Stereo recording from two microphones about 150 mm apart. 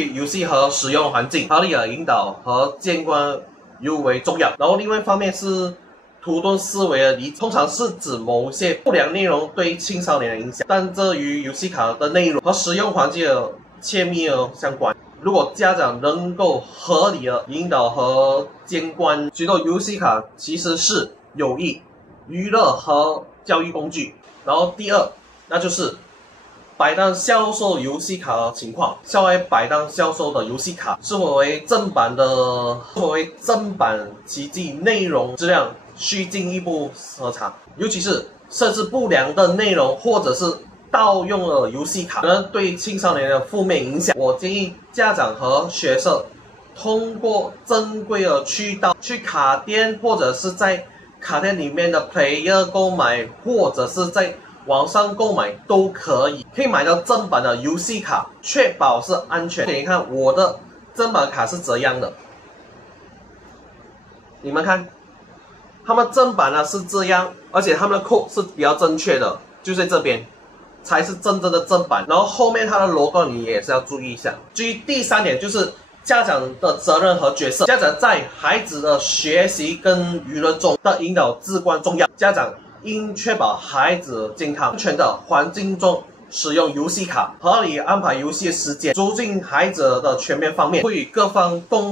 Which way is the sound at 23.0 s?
5° right (ahead or behind).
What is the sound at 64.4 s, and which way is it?
A woman's voice, 5° right (ahead or behind).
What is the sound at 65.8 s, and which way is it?
A woman's voice, 5° right (ahead or behind).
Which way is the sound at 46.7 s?
5° right (ahead or behind).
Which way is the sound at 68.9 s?
5° right (ahead or behind).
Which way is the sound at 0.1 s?
5° right (ahead or behind).